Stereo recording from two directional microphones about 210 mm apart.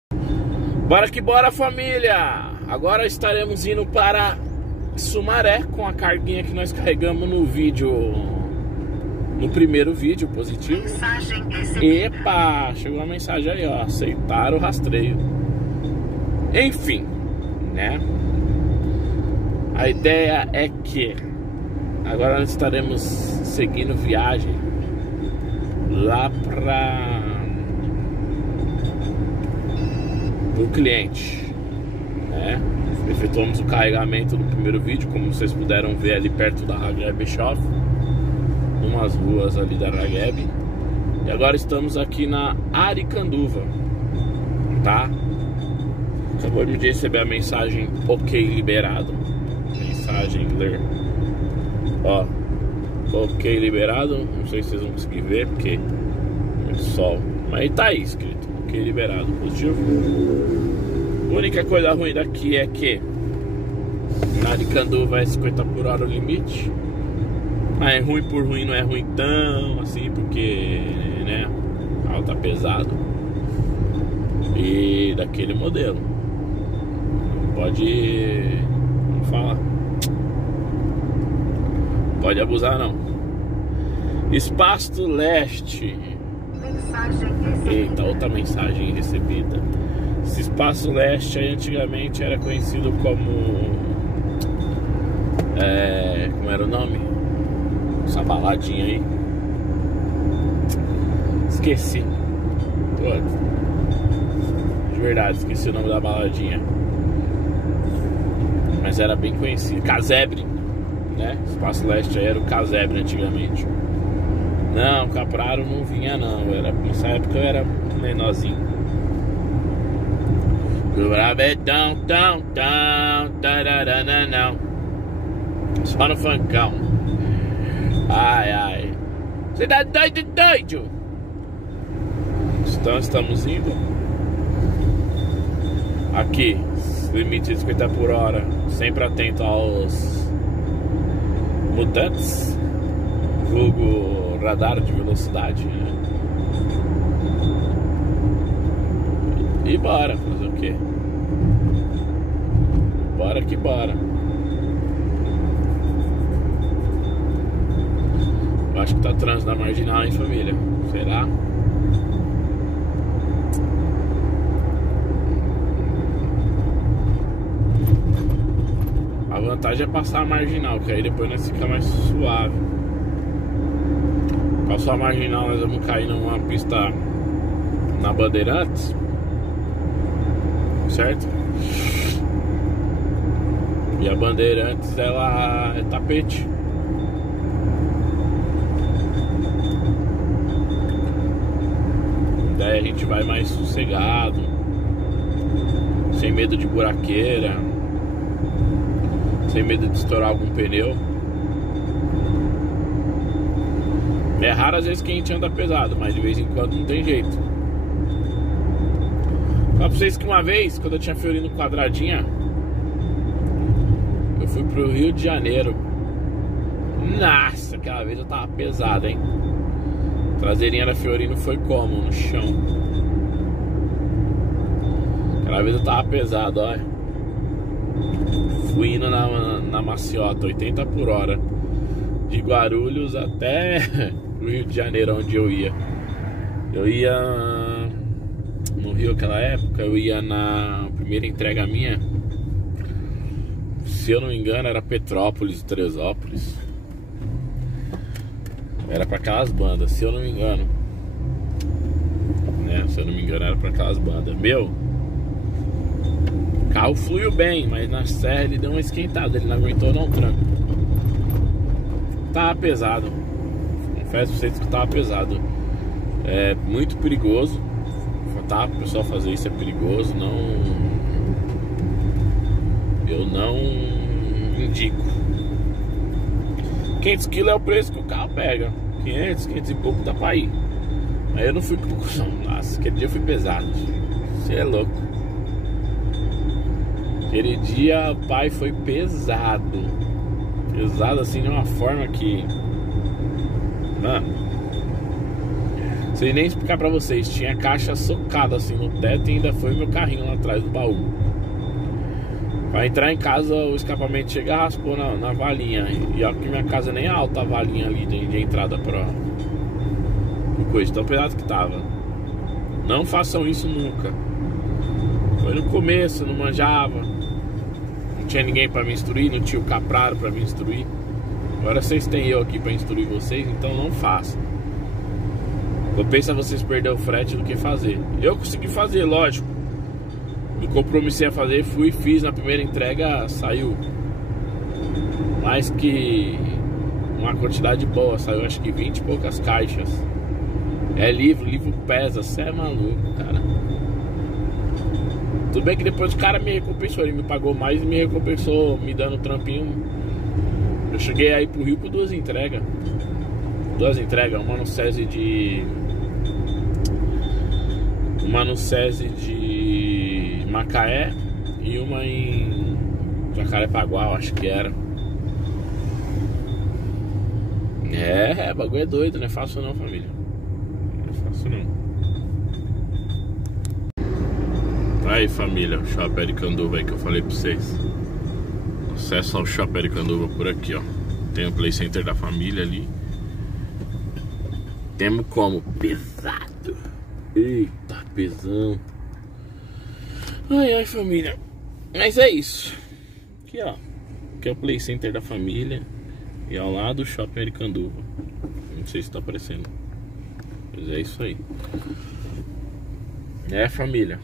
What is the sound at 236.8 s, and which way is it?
Speech, 40° right (ahead or behind).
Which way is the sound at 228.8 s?
35° right (ahead or behind).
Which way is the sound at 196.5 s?
35° right (ahead or behind).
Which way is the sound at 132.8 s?
35° right (ahead or behind).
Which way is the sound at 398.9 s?
30° right (ahead or behind).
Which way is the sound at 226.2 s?
25° right (ahead or behind).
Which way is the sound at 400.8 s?
25° right (ahead or behind).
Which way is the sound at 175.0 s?
35° right (ahead or behind).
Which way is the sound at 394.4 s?
30° right (ahead or behind).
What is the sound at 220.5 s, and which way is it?
Speech, 30° right (ahead or behind).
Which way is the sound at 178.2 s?
30° right (ahead or behind).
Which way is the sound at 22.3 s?
35° right (ahead or behind).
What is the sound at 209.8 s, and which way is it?
Speech, 35° right (ahead or behind).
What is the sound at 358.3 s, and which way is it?
Speech, 35° right (ahead or behind).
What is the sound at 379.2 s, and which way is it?
Speech, 5° right (ahead or behind).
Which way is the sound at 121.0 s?
40° right (ahead or behind).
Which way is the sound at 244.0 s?
35° right (ahead or behind).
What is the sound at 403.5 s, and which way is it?
Speech, 30° right (ahead or behind).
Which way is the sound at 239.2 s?
35° right (ahead or behind).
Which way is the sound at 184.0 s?
35° right (ahead or behind).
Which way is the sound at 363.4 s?
35° right (ahead or behind).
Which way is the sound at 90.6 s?
35° right (ahead or behind).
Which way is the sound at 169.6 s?
35° right (ahead or behind).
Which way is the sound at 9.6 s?
35° right (ahead or behind).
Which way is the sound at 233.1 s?
30° right (ahead or behind).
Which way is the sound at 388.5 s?
25° right (ahead or behind).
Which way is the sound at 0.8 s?
30° right (ahead or behind).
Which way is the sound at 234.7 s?
35° right (ahead or behind).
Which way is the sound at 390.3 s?
25° right (ahead or behind).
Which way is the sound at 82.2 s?
35° right (ahead or behind).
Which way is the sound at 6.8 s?
40° right (ahead or behind).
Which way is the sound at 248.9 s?
40° right (ahead or behind).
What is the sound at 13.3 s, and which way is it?
A man's voice, 30° right (ahead or behind).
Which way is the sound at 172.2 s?
35° right (ahead or behind).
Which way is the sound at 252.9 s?
30° right (ahead or behind).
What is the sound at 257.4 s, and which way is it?
Speech, 30° right (ahead or behind).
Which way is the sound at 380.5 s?
Centre (ahead or behind).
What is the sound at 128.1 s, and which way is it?
Speech, 35° right (ahead or behind).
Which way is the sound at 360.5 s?
35° right (ahead or behind).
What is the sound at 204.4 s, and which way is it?
Speech, 35° right (ahead or behind).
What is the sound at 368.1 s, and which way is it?
Speech, 30° right (ahead or behind).